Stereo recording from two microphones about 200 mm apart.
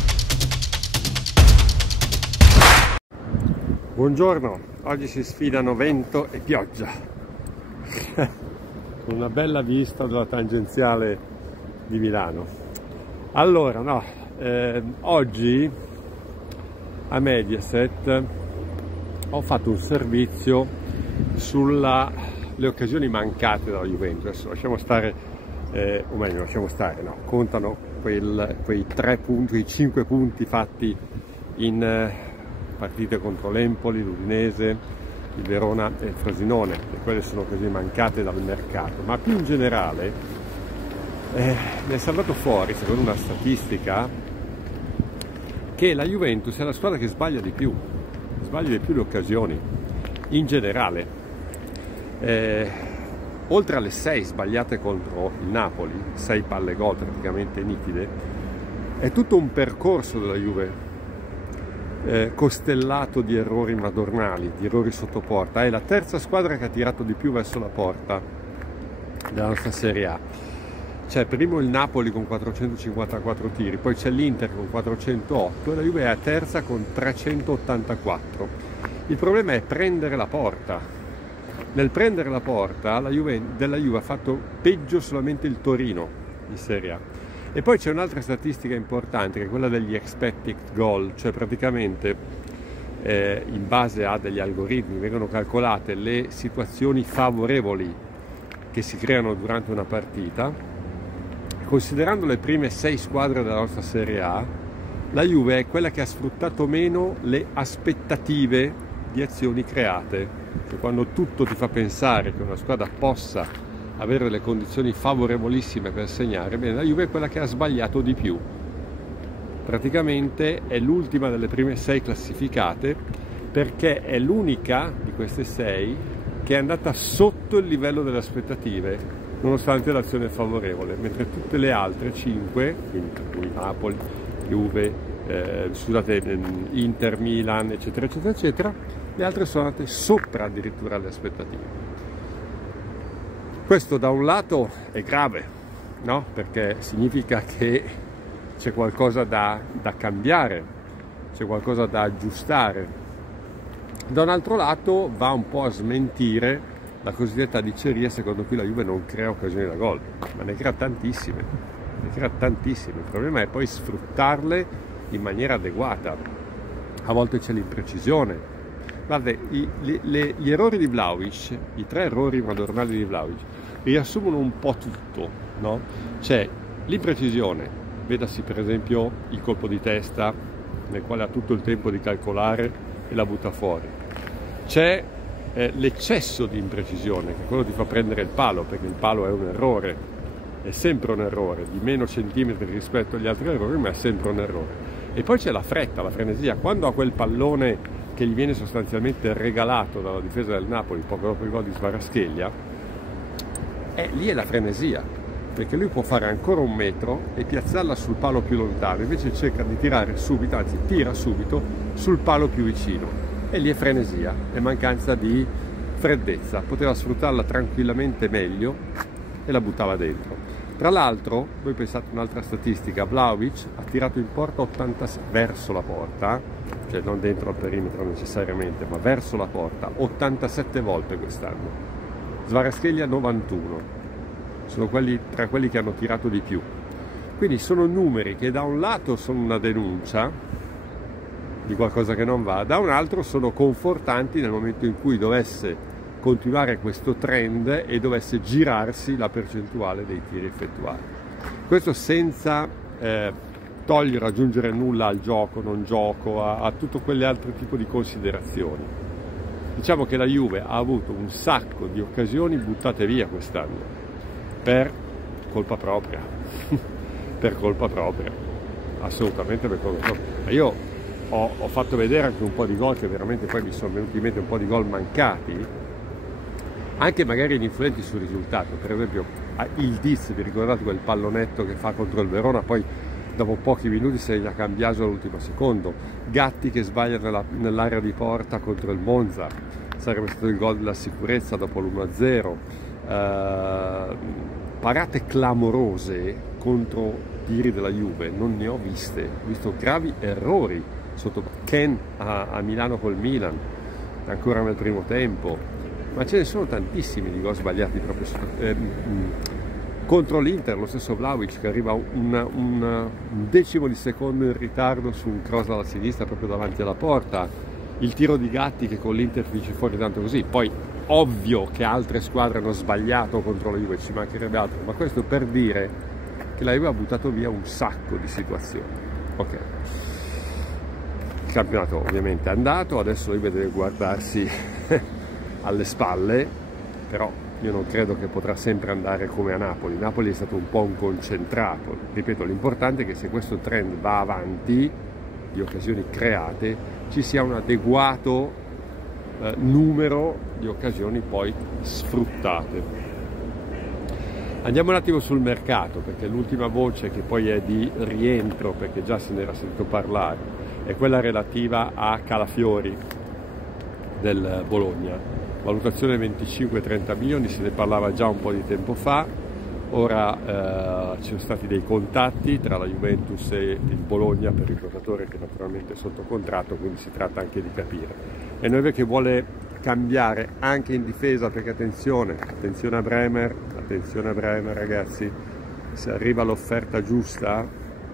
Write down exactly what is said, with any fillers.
Buongiorno, oggi si sfidano vento e pioggia. Una bella vista della tangenziale di Milano. Allora, no, eh, oggi a Mediaset ho fatto un servizio sulle occasioni mancate dalla Juventus. Lasciamo stare, eh, o meglio, lasciamo stare, no, contano quel, quei tre punti, quei cinque punti fatti in eh, partite contro l'Empoli, l'Udinese, il Verona e il Frosinone, e quelle sono così mancate dal mercato. Ma più in generale eh, ne è saltato fuori, secondo una statistica, che la Juventus è la squadra che sbaglia di più, sbaglia di più le occasioni, in generale. Eh, oltre alle sei sbagliate contro il Napoli, sei palle gol praticamente nitide, è tutto un percorso della Juve Eh, costellato di errori madornali, di errori sotto porta. È la terza squadra che ha tirato di più verso la porta della nostra Serie A. C'è primo il Napoli con quattrocentocinquantaquattro tiri, poi c'è l'Inter con quattrocentootto e la Juve è a terza con trecentottantaquattro. Il problema è prendere la porta. Nel prendere la porta la Juve, della Juve ha fatto peggio solamente il Torino in Serie A. E poi c'è un'altra statistica importante, che è quella degli expected goal, cioè praticamente eh, in base a degli algoritmi vengono calcolate le situazioni favorevoli che si creano durante una partita. Considerando le prime sei squadre della nostra Serie A, la Juve è quella che ha sfruttato meno le aspettative di azioni create. Cioè, quando tutto ti fa pensare che una squadra possa avere delle condizioni favorevolissime per segnare, bene, la Juve è quella che ha sbagliato di più. Praticamente è l'ultima delle prime sei classificate, perché è l'unica di queste sei che è andata sotto il livello delle aspettative, nonostante l'azione favorevole, mentre tutte le altre cinque, quindi tra cui Napoli, Juve, eh, scusate, Inter, Milan, eccetera, eccetera, eccetera, le altre sono andate sopra addirittura le aspettative. Questo da un lato è grave, no? Perché significa che c'è qualcosa da, da cambiare, c'è qualcosa da aggiustare. Da un altro lato va un po' a smentire la cosiddetta diceria secondo cui la Juve non crea occasioni da gol, ma ne crea tantissime, ne crea tantissime. Il problema è poi sfruttarle in maniera adeguata. A volte c'è l'imprecisione. Guardate, i, le, le, gli errori di Vlahovic, i tre errori madornali di Vlahovic, riassumono un po' tutto, no? C'è l'imprecisione, vedasi per esempio il colpo di testa, nel quale ha tutto il tempo di calcolare e la butta fuori. C'è eh, l'eccesso di imprecisione, che quello ti fa prendere il palo, perché il palo è un errore, è sempre un errore, di meno centimetri rispetto agli altri errori, ma è sempre un errore. E poi c'è la fretta, la frenesia, quando ha quel pallone che gli viene sostanzialmente regalato dalla difesa del Napoli poco dopo il gol di Kvaratskhelia, E lì è la frenesia, perché lui può fare ancora un metro e piazzarla sul palo più lontano, invece cerca di tirare subito, anzi tira subito sul palo più vicino, e lì è frenesia, è mancanza di freddezza. Poteva sfruttarla tranquillamente meglio e la buttava dentro. Tra l'altro, voi pensate un'altra statistica, Vlahovic ha tirato in porta ottantasei, verso la porta, cioè non dentro al perimetro necessariamente, ma verso la porta, ottantasette volte quest'anno. Kvaratskhelia novantuno, sono quelli, tra quelli che hanno tirato di più. Quindi sono numeri che da un lato sono una denuncia di qualcosa che non va, da un altro sono confortanti nel momento in cui dovesse continuare questo trend e dovesse girarsi la percentuale dei tiri effettuati. Questo senza eh, togliere, aggiungere nulla al gioco, non gioco, a, a tutto quell'altro tipo di considerazioni. Diciamo che la Juve ha avuto un sacco di occasioni buttate via quest'anno per colpa propria, per colpa propria, assolutamente per colpa propria. Io ho, ho fatto vedere anche un po' di gol che veramente poi mi sono venuti in mente, un po' di gol mancati, anche magari ininfluenti sul risultato. Per esempio il Diz, vi ricordate quel pallonetto che fa contro il Verona, poi dopo pochi minuti segna Cambiaso all'ultimo secondo, Gatti che sbaglia nell'area di porta contro il Monza, sarebbe stato il gol della sicurezza dopo l'uno a zero, eh, parate clamorose contro tiri della Juve non ne ho viste, ho visto gravi errori sotto Ken a, a Milano col Milan ancora nel primo tempo, ma ce ne sono tantissimi di gol sbagliati proprio eh, contro l'Inter. Lo stesso Vlahovic che arriva una, una, un decimo di secondo in ritardo su un cross alla sinistra proprio davanti alla porta, il tiro di Gatti che con l'Inter finisce fuori tanto così. Poi ovvio che altre squadre hanno sbagliato contro la Juve, ci mancherebbe altro, ma questo per dire che la Juve ha buttato via un sacco di situazioni. Ok, il campionato ovviamente è andato, adesso la Juve deve guardarsi alle spalle, però io non credo che potrà sempre andare come a Napoli. Napoli è stato un po' un concentrato, ripeto, l'importante è che se questo trend va avanti di occasioni create ci sia un adeguato eh, numero di occasioni poi sfruttate. Andiamo un attimo sul mercato, perché l'ultima voce che poi è di rientro, perché già se ne era sentito parlare, è quella relativa a Calafiori del Bologna. Valutazione venticinque trenta milioni, se ne parlava già un po' di tempo fa, ora eh, ci sono stati dei contatti tra la Juventus e il Bologna per il giocatore che naturalmente è sotto contratto, quindi si tratta anche di capire. E Neve che vuole cambiare anche in difesa, perché attenzione, attenzione a Bremer, attenzione a Bremer ragazzi, se arriva l'offerta giusta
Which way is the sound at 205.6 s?
15° left (ahead or behind).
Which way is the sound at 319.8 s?
5° left (ahead or behind).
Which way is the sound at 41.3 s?
10° left (ahead or behind).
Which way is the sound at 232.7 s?
10° left (ahead or behind).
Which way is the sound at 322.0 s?
25° left (ahead or behind).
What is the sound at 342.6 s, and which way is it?
Speech, 15° left (ahead or behind).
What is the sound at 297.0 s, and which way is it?
Speech, 10° left (ahead or behind).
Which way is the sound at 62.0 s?
10° left (ahead or behind).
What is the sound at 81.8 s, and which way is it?
A man's voice, 5° left (ahead or behind).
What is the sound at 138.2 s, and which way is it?
Speech, 25° left (ahead or behind).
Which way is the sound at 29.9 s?
10° left (ahead or behind).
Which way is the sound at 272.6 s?
25° left (ahead or behind).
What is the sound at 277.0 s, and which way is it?
Speech, 15° left (ahead or behind).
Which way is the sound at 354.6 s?
5° left (ahead or behind).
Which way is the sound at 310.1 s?
20° left (ahead or behind).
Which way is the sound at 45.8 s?
10° left (ahead or behind).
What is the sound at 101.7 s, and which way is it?
Speech, 5° left (ahead or behind).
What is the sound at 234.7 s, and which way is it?
Speech, 15° left (ahead or behind).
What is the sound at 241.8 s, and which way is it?
Speech, 10° left (ahead or behind).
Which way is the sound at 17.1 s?
10° left (ahead or behind).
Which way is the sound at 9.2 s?
25° left (ahead or behind).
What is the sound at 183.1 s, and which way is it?
Speech, 5° left (ahead or behind).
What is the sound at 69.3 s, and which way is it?
A man's voice, 5° left (ahead or behind).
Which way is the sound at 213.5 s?
15° left (ahead or behind).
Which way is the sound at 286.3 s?
15° left (ahead or behind).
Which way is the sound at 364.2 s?
10° left (ahead or behind).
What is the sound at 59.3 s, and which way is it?
Speech, 10° left (ahead or behind).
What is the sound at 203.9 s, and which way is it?
Speech, 20° left (ahead or behind).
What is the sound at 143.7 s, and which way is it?
Speech, 20° left (ahead or behind).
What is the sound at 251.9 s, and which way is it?
Speech, 15° left (ahead or behind).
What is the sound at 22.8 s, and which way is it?
Speech, 5° left (ahead or behind).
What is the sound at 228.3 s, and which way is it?
Speech, 15° left (ahead or behind).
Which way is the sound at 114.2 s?
5° left (ahead or behind).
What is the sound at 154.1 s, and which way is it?
Speech, 15° left (ahead or behind).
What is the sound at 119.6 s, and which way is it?
Speech, 10° left (ahead or behind).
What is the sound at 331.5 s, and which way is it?
Speech, 15° left (ahead or behind).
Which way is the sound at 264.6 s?
Centre (ahead or behind).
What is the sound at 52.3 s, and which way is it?
Speech, 10° left (ahead or behind).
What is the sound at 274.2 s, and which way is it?
Speech, 15° left (ahead or behind).